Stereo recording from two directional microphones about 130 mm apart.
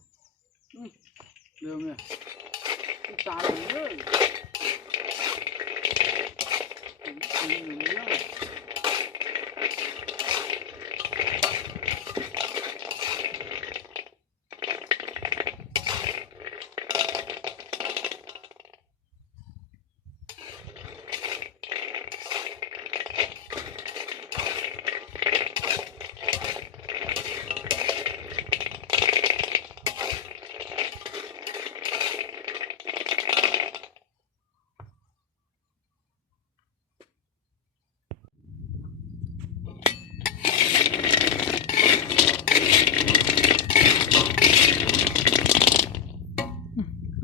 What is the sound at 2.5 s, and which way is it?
Dishes, 35° right (ahead or behind).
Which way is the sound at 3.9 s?
35° right (ahead or behind).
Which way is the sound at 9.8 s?
35° right (ahead or behind).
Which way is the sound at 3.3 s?
30° right (ahead or behind).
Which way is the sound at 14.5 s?
35° right (ahead or behind).